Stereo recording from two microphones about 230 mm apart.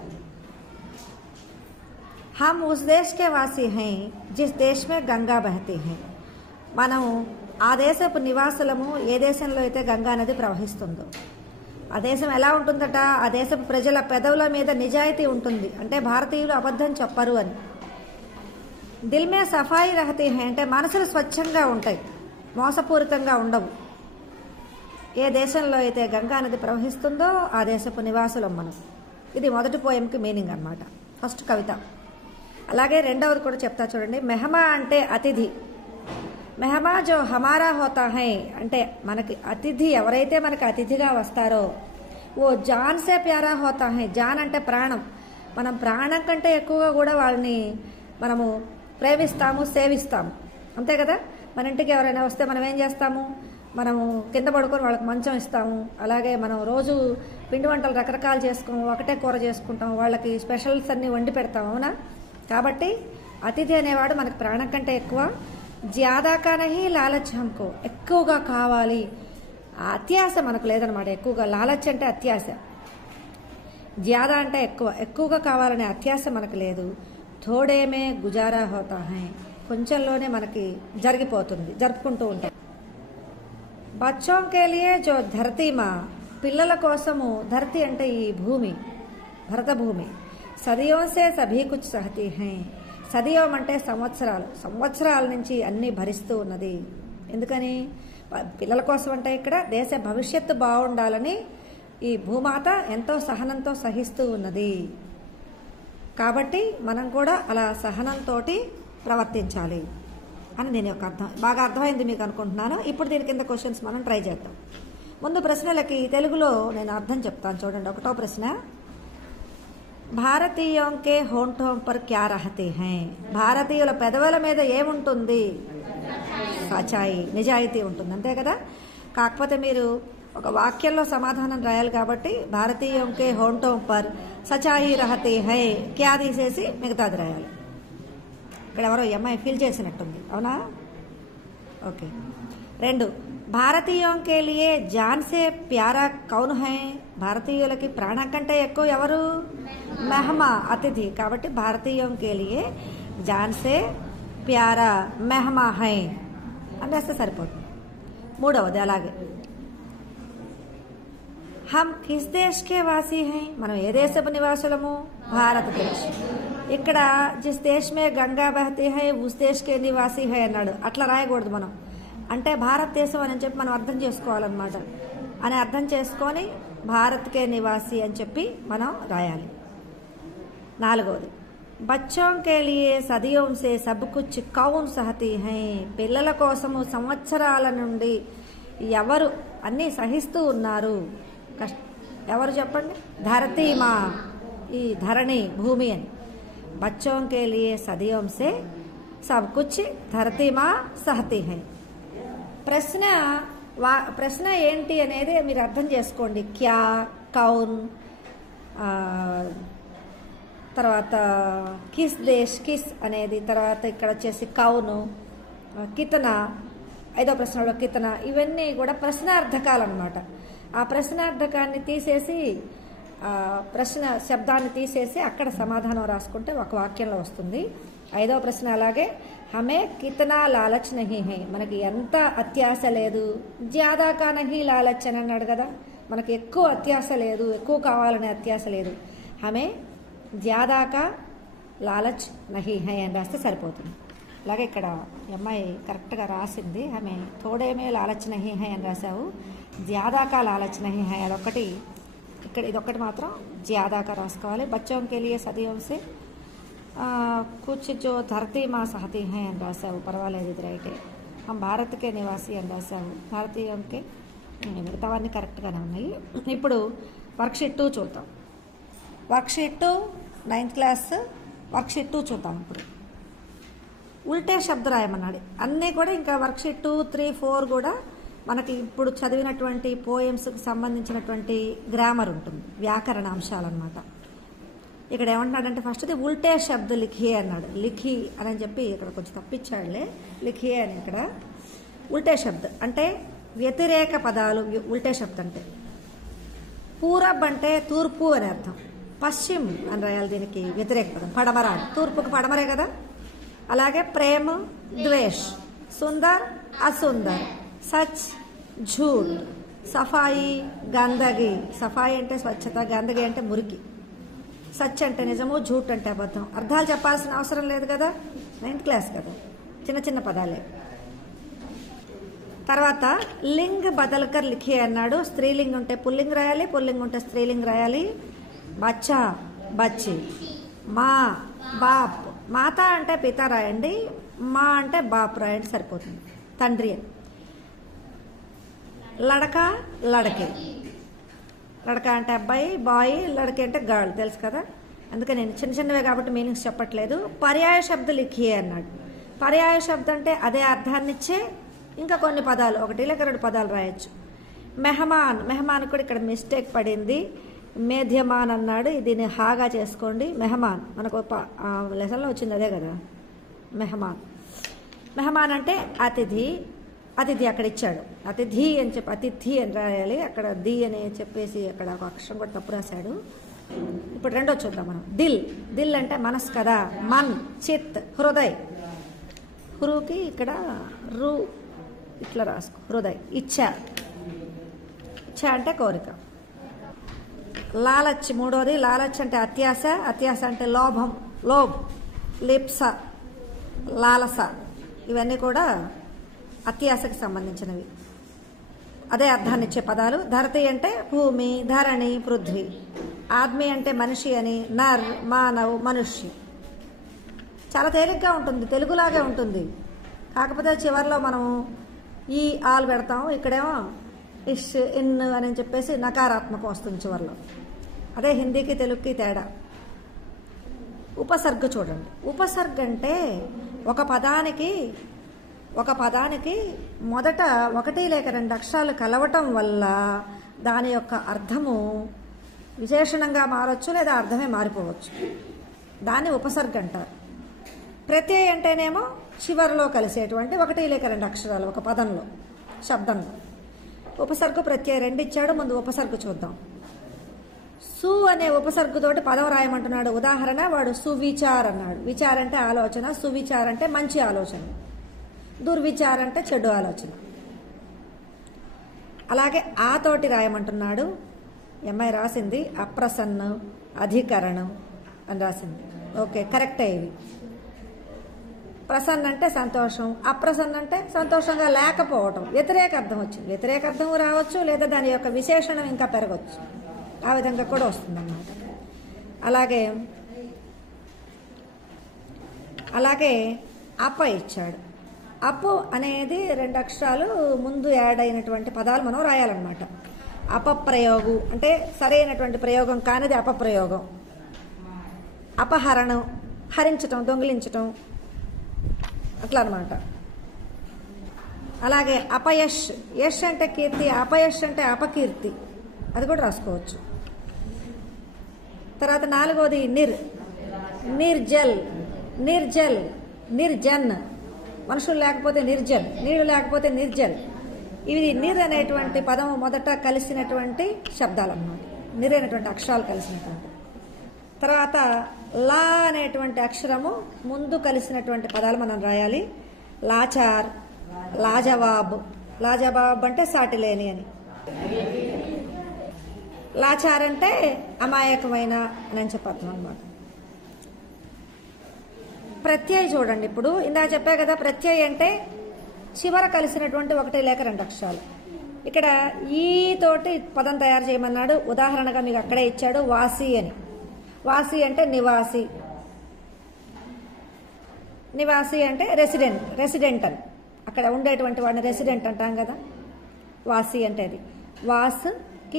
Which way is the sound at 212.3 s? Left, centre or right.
Left.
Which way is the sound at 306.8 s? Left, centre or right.
Left.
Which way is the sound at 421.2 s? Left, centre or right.
Left.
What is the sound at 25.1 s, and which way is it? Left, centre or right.
A woman's voice, centre.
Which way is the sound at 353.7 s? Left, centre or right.
Left.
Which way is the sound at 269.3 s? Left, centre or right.
Left.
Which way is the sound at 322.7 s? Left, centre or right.
Left.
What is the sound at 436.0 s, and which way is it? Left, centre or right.
A woman's voice, left.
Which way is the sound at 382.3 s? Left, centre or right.
Centre.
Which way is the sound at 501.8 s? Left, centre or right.
Left.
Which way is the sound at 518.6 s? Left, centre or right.
Left.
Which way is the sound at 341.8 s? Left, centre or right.
Left.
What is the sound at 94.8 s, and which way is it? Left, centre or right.
A woman's voice, left.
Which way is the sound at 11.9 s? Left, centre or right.
Left.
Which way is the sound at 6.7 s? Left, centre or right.
Left.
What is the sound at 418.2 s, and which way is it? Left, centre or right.
A woman's voice, left.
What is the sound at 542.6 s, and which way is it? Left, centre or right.
A woman's voice, left.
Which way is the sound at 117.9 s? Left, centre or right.
Left.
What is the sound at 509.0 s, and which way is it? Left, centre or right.
A woman's voice, left.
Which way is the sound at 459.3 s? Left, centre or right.
Left.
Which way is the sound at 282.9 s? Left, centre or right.
Left.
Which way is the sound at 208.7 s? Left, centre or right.
Left.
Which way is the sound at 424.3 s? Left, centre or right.
Left.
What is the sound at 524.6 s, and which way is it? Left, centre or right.
A woman's voice, left.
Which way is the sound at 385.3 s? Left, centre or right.
Left.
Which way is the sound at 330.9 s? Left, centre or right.
Left.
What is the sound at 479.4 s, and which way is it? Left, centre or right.
A woman's voice, left.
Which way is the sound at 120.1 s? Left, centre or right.
Left.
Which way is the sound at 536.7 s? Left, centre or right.
Left.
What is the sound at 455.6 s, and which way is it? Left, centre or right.
A woman's voice, centre.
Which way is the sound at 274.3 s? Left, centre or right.
Left.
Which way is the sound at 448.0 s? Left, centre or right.
Left.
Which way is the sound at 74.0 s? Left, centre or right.
Left.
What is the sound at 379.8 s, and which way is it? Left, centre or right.
A woman's voice, left.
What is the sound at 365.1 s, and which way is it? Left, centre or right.
A woman's voice, left.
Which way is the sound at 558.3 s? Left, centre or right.
Left.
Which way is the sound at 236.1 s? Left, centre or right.
Left.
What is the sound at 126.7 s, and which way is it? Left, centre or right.
A woman's voice, left.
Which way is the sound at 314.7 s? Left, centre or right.
Left.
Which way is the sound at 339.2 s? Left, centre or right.
Left.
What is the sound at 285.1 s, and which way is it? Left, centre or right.
A woman's voice, left.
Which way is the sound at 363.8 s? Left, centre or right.
Left.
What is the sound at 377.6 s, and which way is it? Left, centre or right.
A woman's voice, left.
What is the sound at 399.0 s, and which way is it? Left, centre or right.
A woman's voice, left.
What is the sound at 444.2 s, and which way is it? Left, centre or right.
A woman's voice, left.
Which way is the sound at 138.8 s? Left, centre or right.
Left.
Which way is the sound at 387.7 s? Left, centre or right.
Left.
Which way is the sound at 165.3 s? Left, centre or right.
Left.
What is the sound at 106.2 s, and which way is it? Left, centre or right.
A woman's voice, left.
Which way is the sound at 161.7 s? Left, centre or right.
Left.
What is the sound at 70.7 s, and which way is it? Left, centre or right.
A woman's voice, left.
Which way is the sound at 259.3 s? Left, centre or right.
Left.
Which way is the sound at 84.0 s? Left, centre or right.
Left.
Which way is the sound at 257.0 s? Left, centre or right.
Left.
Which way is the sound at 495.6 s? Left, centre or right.
Left.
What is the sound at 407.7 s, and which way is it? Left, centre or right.
A woman's voice, left.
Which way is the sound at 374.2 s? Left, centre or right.
Left.